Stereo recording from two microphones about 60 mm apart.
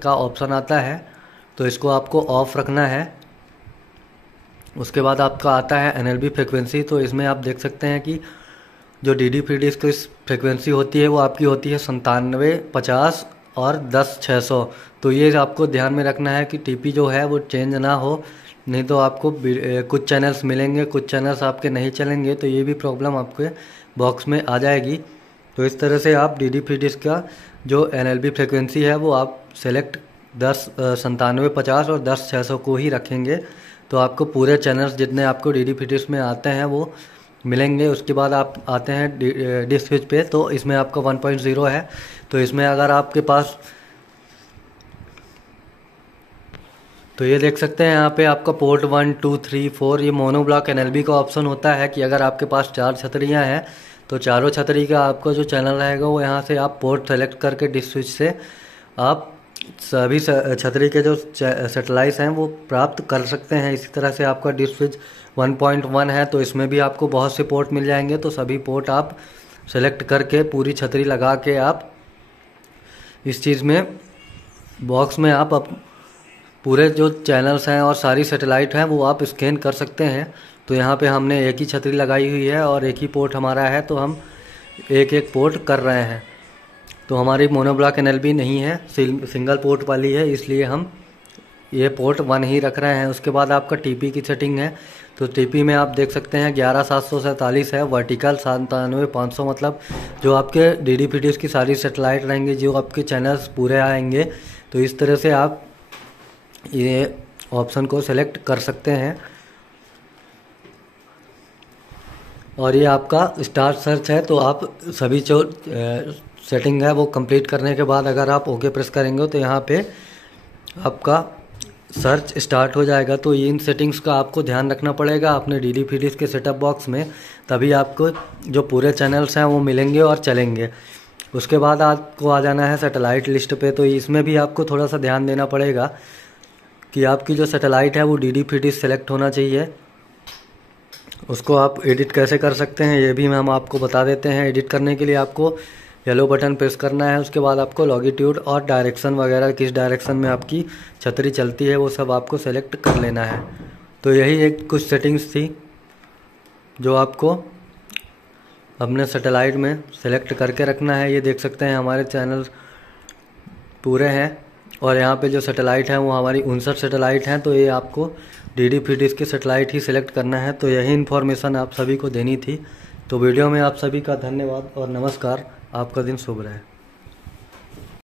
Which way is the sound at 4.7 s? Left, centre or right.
Right.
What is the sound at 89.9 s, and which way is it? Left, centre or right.
Speech, right.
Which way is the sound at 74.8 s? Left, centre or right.
Right.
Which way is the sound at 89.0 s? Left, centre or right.
Right.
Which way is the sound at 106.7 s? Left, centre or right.
Right.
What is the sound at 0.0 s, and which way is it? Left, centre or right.
Speech, centre.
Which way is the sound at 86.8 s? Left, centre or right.
Right.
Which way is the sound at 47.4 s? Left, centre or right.
Centre.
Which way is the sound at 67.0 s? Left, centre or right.
Right.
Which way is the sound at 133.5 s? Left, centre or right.
Right.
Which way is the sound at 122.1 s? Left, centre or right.
Right.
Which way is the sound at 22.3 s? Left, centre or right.
Right.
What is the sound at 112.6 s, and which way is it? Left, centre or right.
Speech, right.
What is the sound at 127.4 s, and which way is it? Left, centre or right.
Speech, centre.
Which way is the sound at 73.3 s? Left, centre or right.
Right.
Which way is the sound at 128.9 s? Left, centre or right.
Centre.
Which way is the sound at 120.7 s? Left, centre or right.
Right.